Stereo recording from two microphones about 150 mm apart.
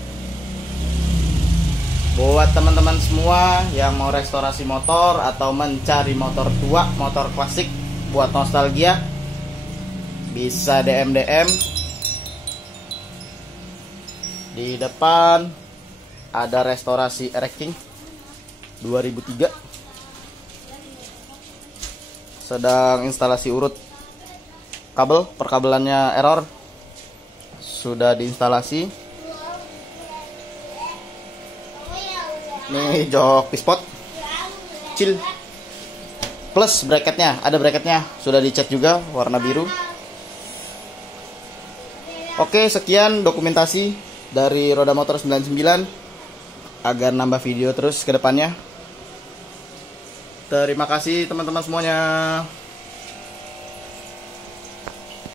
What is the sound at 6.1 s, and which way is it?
Speech, 5° left (ahead or behind).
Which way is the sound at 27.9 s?
25° left (ahead or behind).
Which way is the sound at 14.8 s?
10° left (ahead or behind).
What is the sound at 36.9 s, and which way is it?
Speech, 30° left (ahead or behind).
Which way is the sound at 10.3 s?
15° left (ahead or behind).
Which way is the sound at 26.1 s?
5° left (ahead or behind).